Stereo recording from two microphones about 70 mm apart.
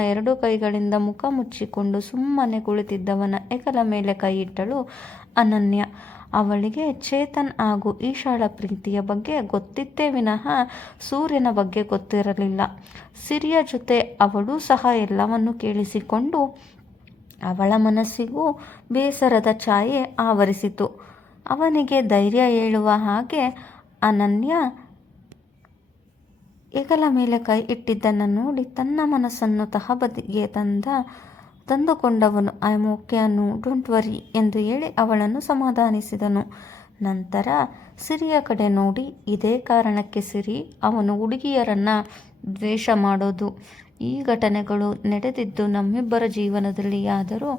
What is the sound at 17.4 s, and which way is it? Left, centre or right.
A woman's voice, left.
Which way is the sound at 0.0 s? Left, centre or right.
Centre.